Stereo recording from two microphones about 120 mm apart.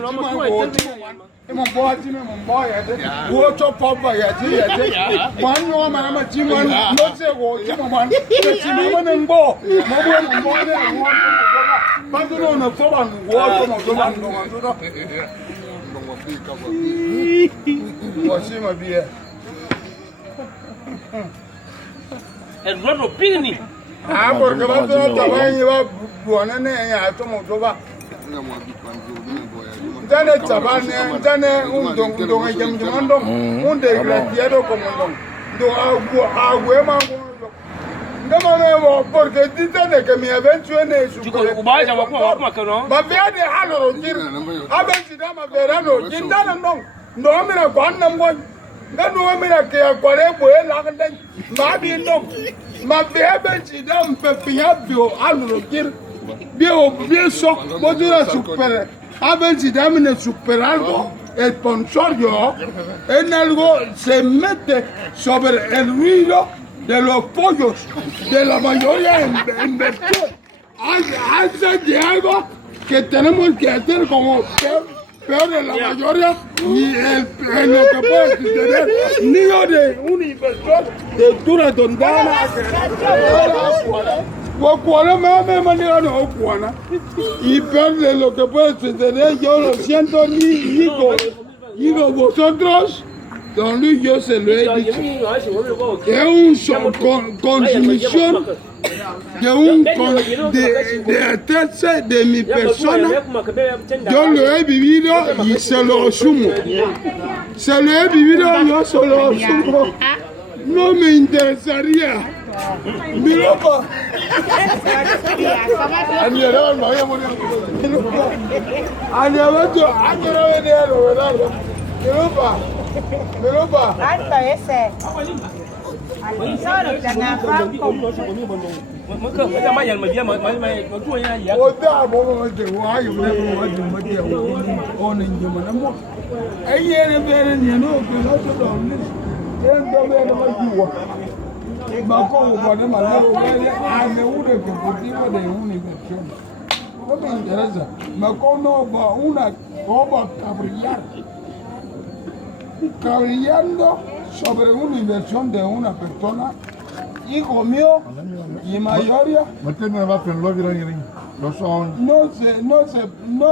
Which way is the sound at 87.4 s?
30° left (ahead or behind).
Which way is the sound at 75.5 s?
35° left (ahead or behind).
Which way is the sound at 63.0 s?
30° left (ahead or behind).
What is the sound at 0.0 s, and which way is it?
Speech, 45° left (ahead or behind).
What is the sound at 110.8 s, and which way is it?
A man's voice, 35° left (ahead or behind).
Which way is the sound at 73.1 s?
45° left (ahead or behind).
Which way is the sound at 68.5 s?
40° left (ahead or behind).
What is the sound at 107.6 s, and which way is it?
A man's voice, 35° left (ahead or behind).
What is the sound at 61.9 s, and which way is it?
A man's voice, 20° left (ahead or behind).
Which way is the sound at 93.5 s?
45° left (ahead or behind).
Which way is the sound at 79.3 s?
90° left.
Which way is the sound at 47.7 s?
15° right (ahead or behind).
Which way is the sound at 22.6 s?
45° left (ahead or behind).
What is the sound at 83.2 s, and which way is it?
A man's voice, 5° left (ahead or behind).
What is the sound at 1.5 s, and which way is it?
A man's voice, 35° left (ahead or behind).